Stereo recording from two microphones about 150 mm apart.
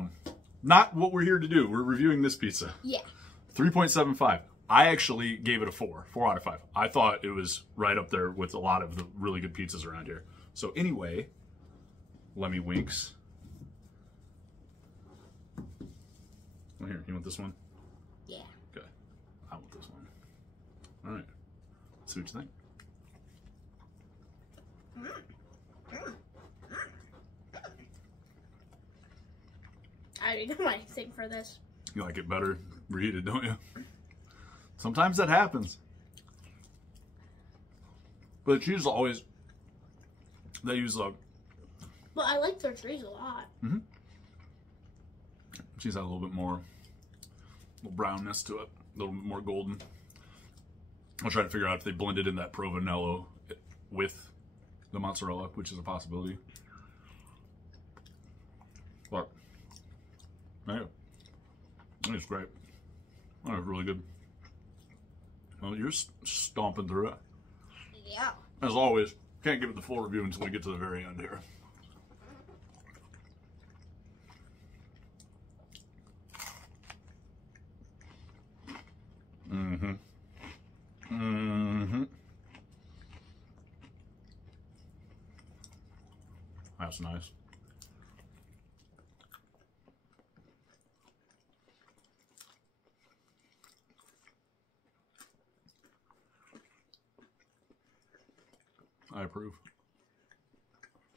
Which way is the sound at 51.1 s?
10° right (ahead or behind).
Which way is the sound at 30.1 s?
30° left (ahead or behind).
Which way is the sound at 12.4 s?
10° right (ahead or behind).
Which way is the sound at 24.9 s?
30° left (ahead or behind).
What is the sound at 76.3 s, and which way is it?
Scissors, 15° right (ahead or behind).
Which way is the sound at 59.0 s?
30° left (ahead or behind).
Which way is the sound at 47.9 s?
5° right (ahead or behind).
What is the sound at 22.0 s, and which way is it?
Speech, 10° right (ahead or behind).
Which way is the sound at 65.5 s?
5° right (ahead or behind).